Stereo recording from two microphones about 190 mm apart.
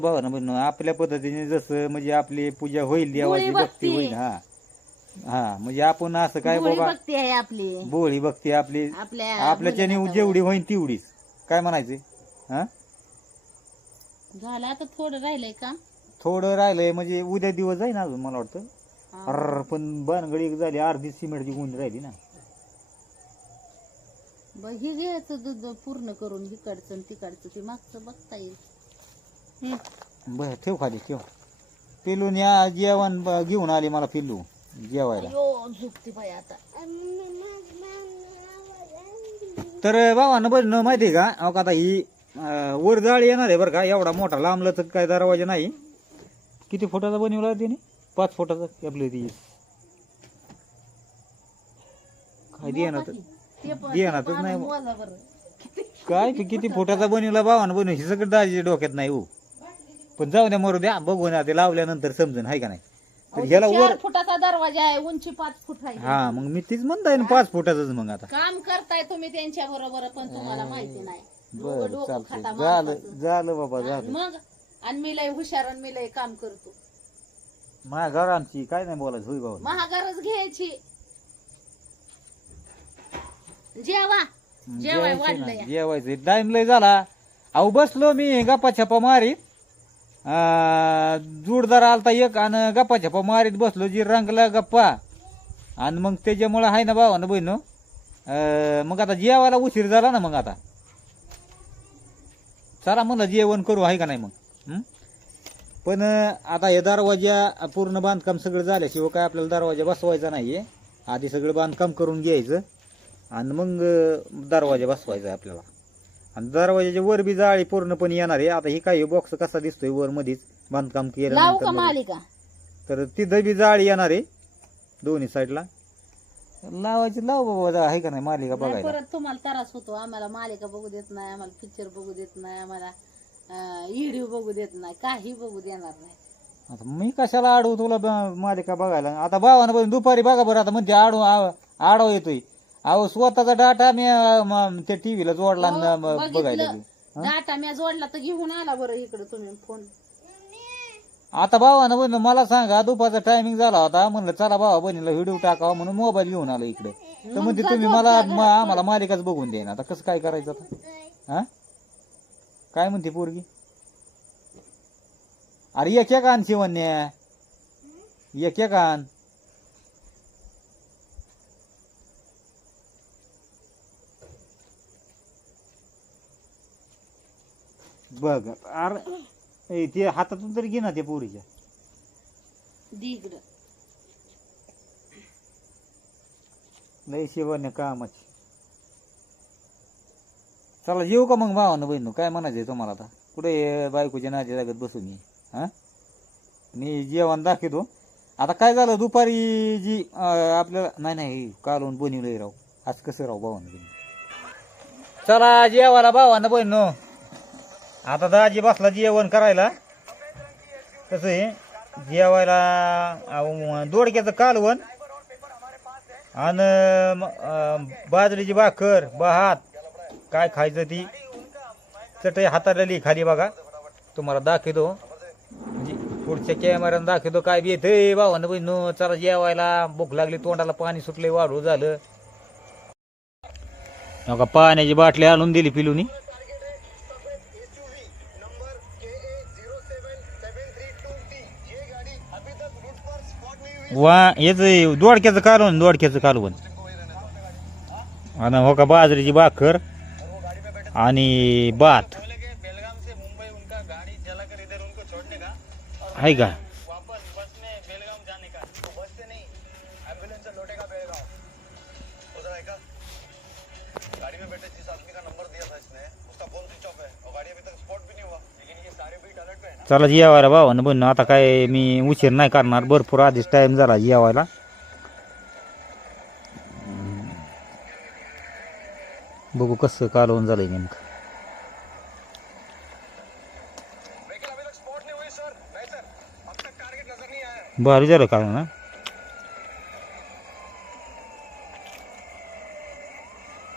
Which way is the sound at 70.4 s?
25° right (ahead or behind).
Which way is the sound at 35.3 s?
35° right (ahead or behind).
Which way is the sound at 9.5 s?
10° left (ahead or behind).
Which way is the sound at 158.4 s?
20° left (ahead or behind).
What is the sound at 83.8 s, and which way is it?
Speech, 45° right (ahead or behind).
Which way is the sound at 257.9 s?
55° right (ahead or behind).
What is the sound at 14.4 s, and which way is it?
A woman's voice, 35° right (ahead or behind).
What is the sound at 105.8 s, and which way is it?
A man's voice, 15° right (ahead or behind).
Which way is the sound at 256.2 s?
5° left (ahead or behind).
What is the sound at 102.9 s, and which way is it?
A man's voice, 5° left (ahead or behind).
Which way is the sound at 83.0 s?
55° right (ahead or behind).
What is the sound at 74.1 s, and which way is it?
A woman's voice, 30° right (ahead or behind).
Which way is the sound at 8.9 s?
15° right (ahead or behind).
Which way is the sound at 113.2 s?
15° right (ahead or behind).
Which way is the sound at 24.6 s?
15° right (ahead or behind).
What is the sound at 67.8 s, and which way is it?
A woman's voice, centre (ahead or behind).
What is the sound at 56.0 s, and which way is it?
A man's voice, centre (ahead or behind).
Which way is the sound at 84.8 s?
60° right (ahead or behind).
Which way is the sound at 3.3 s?
15° right (ahead or behind).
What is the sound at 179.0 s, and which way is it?
Speech, 25° right (ahead or behind).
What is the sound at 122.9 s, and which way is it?
A man's voice, 10° right (ahead or behind).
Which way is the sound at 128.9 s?
35° right (ahead or behind).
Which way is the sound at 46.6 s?
Centre (ahead or behind).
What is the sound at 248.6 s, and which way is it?
Speech, centre (ahead or behind).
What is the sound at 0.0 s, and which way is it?
A man's voice, 10° left (ahead or behind).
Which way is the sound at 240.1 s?
60° right (ahead or behind).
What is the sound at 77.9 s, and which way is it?
A man's voice, 15° left (ahead or behind).